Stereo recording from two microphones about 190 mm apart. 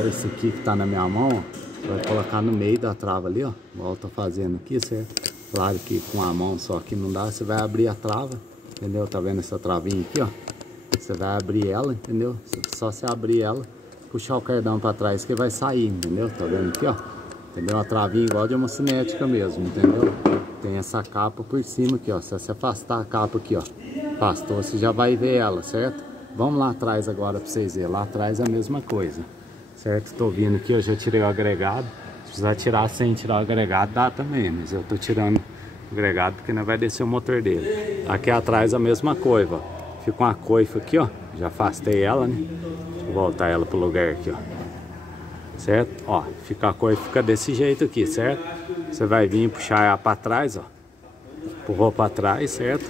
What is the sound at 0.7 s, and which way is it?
Speech, 20° right (ahead or behind).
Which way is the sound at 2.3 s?
20° right (ahead or behind).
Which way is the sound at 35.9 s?
15° right (ahead or behind).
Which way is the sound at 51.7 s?
5° right (ahead or behind).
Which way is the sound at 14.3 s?
10° right (ahead or behind).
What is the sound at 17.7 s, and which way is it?
Speech, 15° right (ahead or behind).